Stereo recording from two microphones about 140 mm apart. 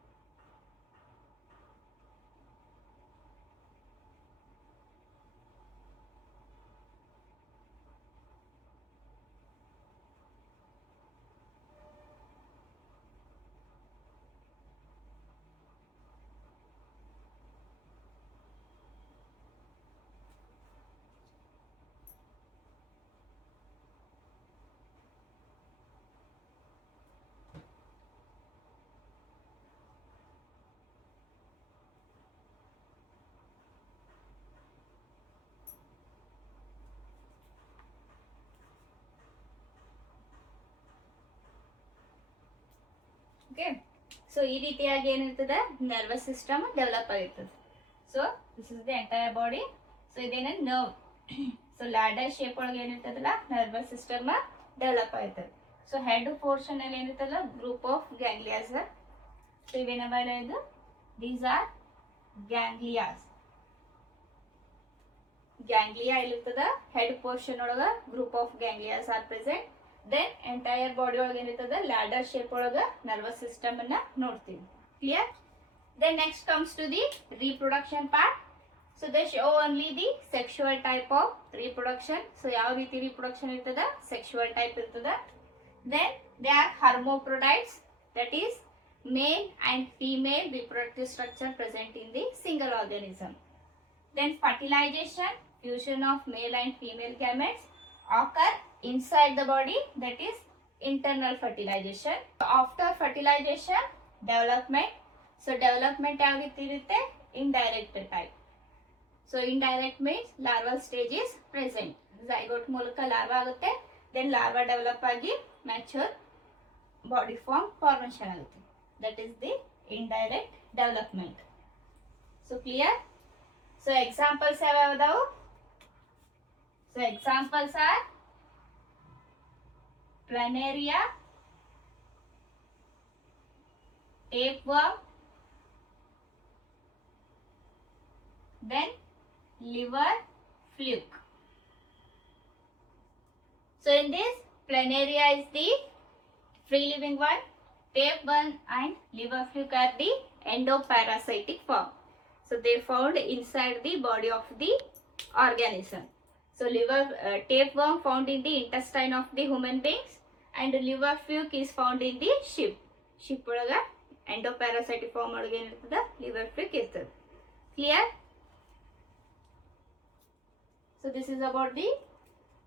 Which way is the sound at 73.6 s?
30° right (ahead or behind).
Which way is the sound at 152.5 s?
10° right (ahead or behind).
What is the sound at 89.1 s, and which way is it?
A woman's voice, 20° right (ahead or behind).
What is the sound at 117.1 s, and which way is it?
A woman's voice, 25° right (ahead or behind).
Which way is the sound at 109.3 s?
25° right (ahead or behind).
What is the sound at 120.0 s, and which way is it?
A woman's voice, 20° right (ahead or behind).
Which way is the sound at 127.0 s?
5° right (ahead or behind).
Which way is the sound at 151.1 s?
15° right (ahead or behind).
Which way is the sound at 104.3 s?
25° right (ahead or behind).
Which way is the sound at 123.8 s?
20° right (ahead or behind).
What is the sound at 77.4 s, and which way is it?
A woman's voice, 25° right (ahead or behind).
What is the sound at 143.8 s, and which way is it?
A woman's voice, centre (ahead or behind).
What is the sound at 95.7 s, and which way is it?
A woman's voice, 20° right (ahead or behind).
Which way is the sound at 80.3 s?
20° right (ahead or behind).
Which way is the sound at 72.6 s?
15° right (ahead or behind).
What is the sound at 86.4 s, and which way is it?
A woman's voice, 20° right (ahead or behind).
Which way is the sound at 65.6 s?
20° right (ahead or behind).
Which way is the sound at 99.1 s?
20° right (ahead or behind).